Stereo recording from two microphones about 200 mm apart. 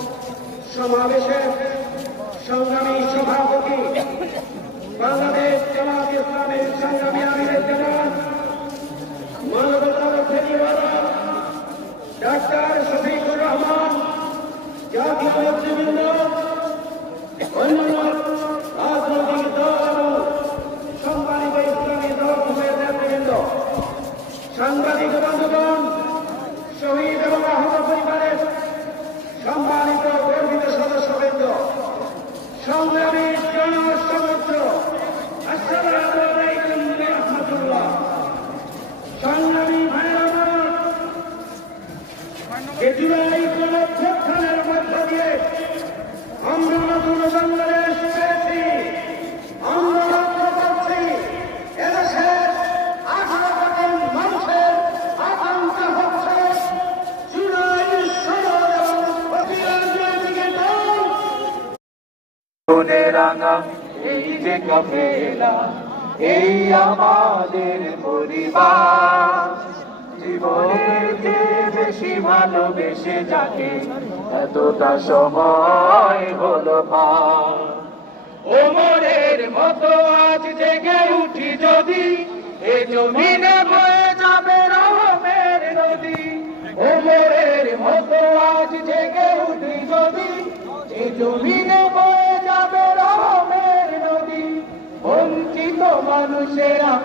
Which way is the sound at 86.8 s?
50° right (ahead or behind).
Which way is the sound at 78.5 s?
40° right (ahead or behind).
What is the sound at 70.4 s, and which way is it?
Chant, 30° left (ahead or behind).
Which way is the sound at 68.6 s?
5° right (ahead or behind).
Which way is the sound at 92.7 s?
15° right (ahead or behind).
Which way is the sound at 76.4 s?
15° right (ahead or behind).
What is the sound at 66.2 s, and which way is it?
Chant, 35° right (ahead or behind).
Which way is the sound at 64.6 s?
35° right (ahead or behind).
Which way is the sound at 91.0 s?
20° right (ahead or behind).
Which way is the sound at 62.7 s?
15° right (ahead or behind).